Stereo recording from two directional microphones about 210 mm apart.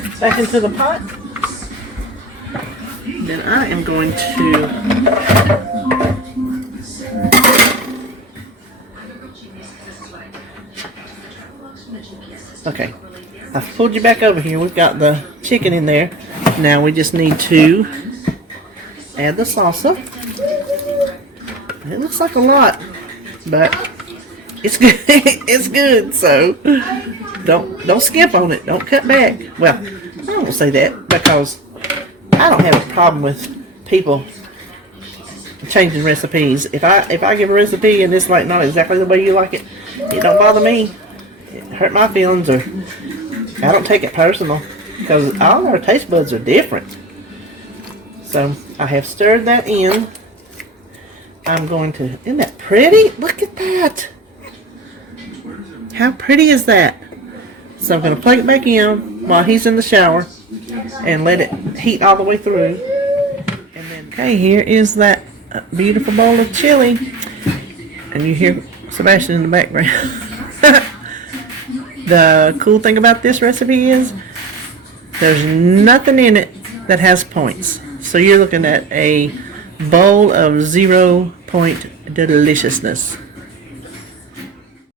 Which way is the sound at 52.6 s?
40° right (ahead or behind).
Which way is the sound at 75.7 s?
40° right (ahead or behind).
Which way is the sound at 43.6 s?
35° right (ahead or behind).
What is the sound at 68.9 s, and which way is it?
A man's voice, 40° right (ahead or behind).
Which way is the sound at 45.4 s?
35° right (ahead or behind).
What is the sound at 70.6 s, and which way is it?
Chuckle, 40° right (ahead or behind).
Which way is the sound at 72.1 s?
40° right (ahead or behind).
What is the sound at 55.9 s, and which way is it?
Speech, 50° right (ahead or behind).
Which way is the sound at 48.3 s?
35° right (ahead or behind).